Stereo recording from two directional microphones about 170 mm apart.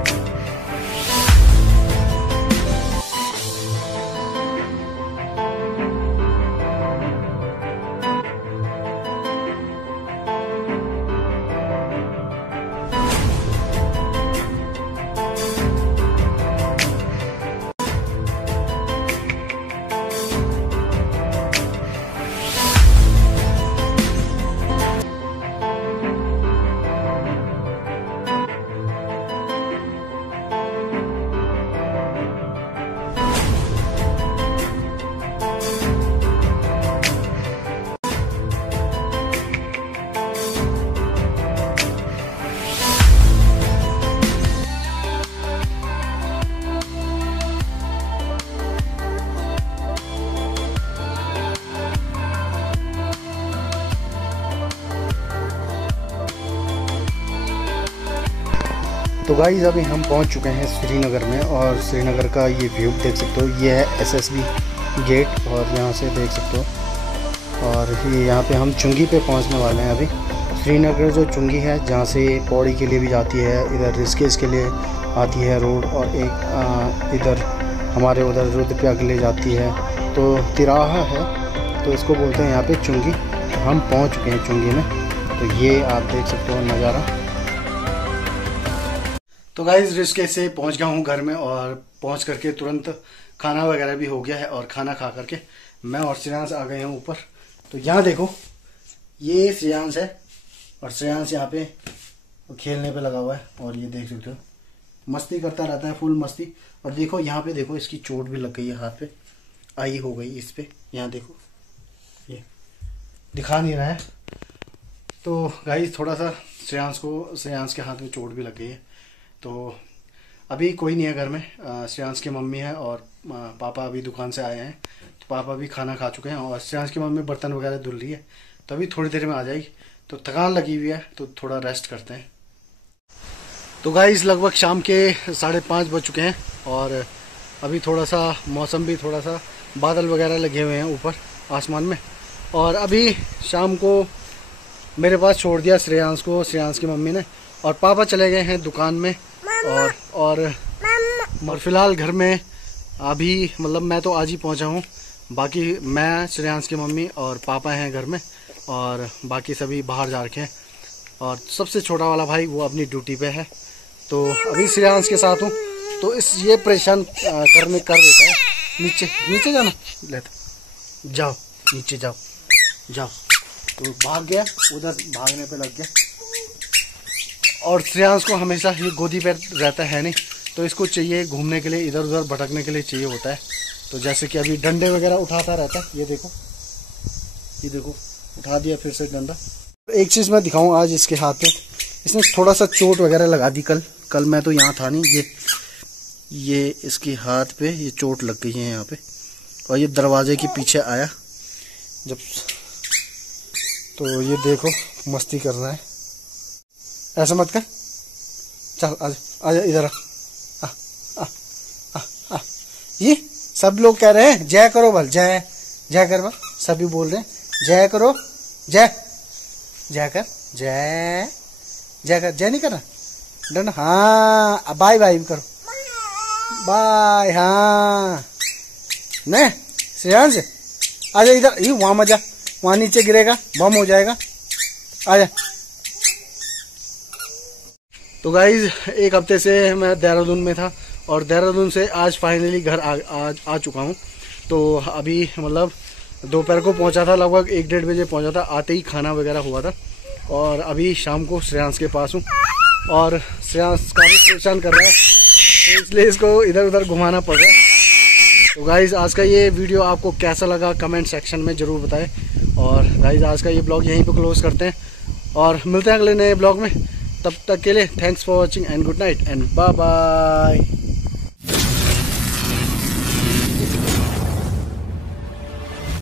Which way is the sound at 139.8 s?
5° left (ahead or behind).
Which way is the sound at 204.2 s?
5° left (ahead or behind).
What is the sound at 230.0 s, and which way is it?
Speech, 5° left (ahead or behind).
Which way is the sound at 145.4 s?
10° left (ahead or behind).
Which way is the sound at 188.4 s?
30° left (ahead or behind).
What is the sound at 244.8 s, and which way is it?
A man's voice, 10° left (ahead or behind).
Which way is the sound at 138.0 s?
5° left (ahead or behind).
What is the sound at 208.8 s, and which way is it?
Speech, centre (ahead or behind).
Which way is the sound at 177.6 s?
5° left (ahead or behind).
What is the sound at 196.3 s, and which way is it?
Speech, centre (ahead or behind).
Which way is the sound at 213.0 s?
Centre (ahead or behind).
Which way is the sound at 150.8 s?
10° right (ahead or behind).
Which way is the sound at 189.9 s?
Centre (ahead or behind).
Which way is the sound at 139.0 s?
15° left (ahead or behind).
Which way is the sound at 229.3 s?
10° left (ahead or behind).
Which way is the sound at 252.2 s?
10° right (ahead or behind).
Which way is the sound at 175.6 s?
10° left (ahead or behind).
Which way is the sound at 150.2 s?
5° left (ahead or behind).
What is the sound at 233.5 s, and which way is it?
A man's voice, centre (ahead or behind).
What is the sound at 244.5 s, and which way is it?
Speech, 35° left (ahead or behind).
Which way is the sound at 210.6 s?
5° left (ahead or behind).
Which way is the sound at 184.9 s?
40° left (ahead or behind).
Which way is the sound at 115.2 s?
5° left (ahead or behind).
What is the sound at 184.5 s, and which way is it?
Bird, 20° left (ahead or behind).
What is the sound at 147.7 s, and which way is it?
Speech, 10° left (ahead or behind).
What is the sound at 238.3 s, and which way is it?
A man's voice, 5° left (ahead or behind).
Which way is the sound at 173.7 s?
25° left (ahead or behind).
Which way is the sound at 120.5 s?
5° left (ahead or behind).